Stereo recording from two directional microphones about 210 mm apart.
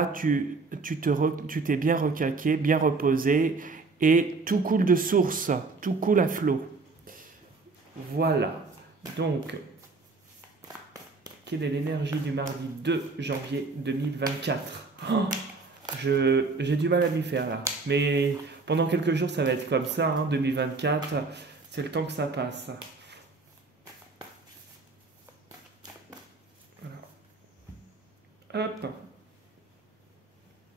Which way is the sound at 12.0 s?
55° right (ahead or behind).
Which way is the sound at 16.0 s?
50° right (ahead or behind).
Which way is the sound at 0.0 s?
40° right (ahead or behind).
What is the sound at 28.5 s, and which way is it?
Speech, 50° right (ahead or behind).